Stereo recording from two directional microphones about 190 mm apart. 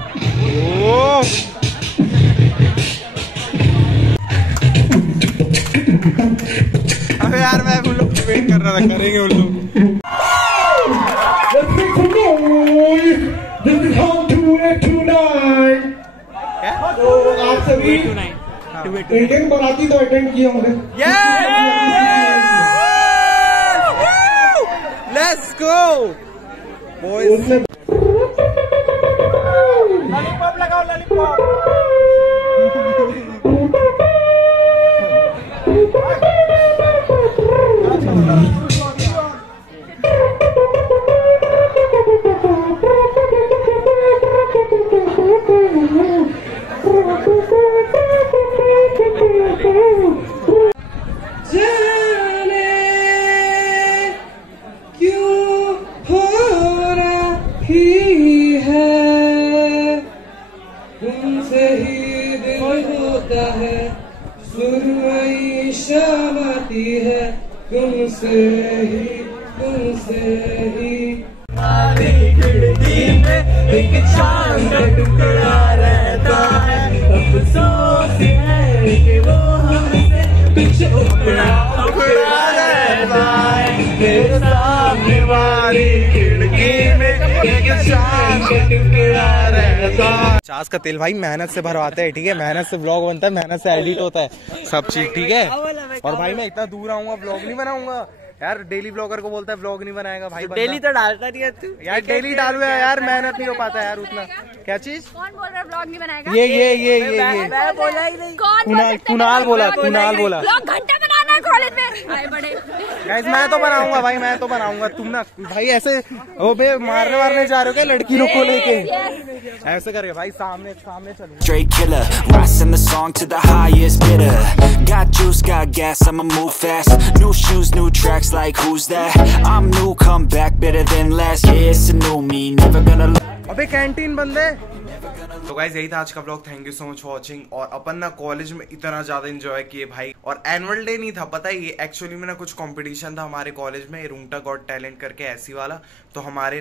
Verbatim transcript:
Oh. अबे यार मैं उन लोग वेट कर रहा था, करेंगे उन लोग। Let's make some noise. This is home two eight two nine. क्या? तो आप सभी इंडियन बाराती तो अटेंड किए होंगे। Let's go, boys. लॉलीपॉप लगाओ, लॉलीपॉप। उनसे ही दिल होता है, सुरमई शाम आती है, तुमसे ही तुमसे ही। हमारी खिड़की में एक चांद का टुकड़ा रहता है, अफसोस है कि वो हमसे कुछ उखड़ा उखड़ा रहता है। मेरे सामने वाली खिड़की में एक चांद का टुकड़ा रहता है। पचास का तेल भाई मेहनत से भरवाते हैं, ठीक है, मेहनत से ब्लॉग बनता है, मेहनत से एडिट होता है सब चीज, ठीक है। और भाई मैं इतना दूर आऊंगा ब्लॉग नहीं बनाऊंगा यार। डेली ब्लॉगर को बोलता है ब्लॉग नहीं बनाएगा भाई, डेली तो डालता नहीं है तू यार। डेली डालू यार, मेहनत नहीं हो पाता यार उतना। क्या चीज? कौन बोल रहा है ब्लॉग नहीं बनाएगा? ये ये ये ये ये बोला ही नहीं। कुणाल बोला, कुणाल बोला घंटे बनाना है कॉलेज में। गाइस मैं तो बनाऊंगा भाई, मैं तो बनाऊंगा। तुम ना भाई ऐसे वो बे मारने मारने जा रहे हो क्या लड़की को लेके? ऐसे करके भाई सामने सामने चलो। Straight killer, rising the song to the highest bidder. Got juice, got gas, I'ma move fast. New shoes, new tracks, like who's that? I'm new, come back better than last. Yeah, it's a new me, never gonna. अबे canteen बंद है। तो guys यही था आज का blog. Thank you so much for watching. और अपन ना कॉलेज में इतना ज्यादा एंजॉय किए भाई। और एनुअल डे नहीं था पता है, ये एक्चुअली में ना कुछ कंपटीशन था हमारे कॉलेज में, रुंगटा गॉट टैलेंट करके ऐसी वाला। तो हमारे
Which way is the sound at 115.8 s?
15° left (ahead or behind).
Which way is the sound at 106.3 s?
40° left (ahead or behind).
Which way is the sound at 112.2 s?
70° right (ahead or behind).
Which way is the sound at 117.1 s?
10° left (ahead or behind).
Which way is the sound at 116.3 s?
40° left (ahead or behind).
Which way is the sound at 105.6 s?
10° left (ahead or behind).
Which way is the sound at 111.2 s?
10° left (ahead or behind).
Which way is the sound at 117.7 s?
40° left (ahead or behind).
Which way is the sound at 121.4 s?
Centre (ahead or behind).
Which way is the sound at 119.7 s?
55° left (ahead or behind).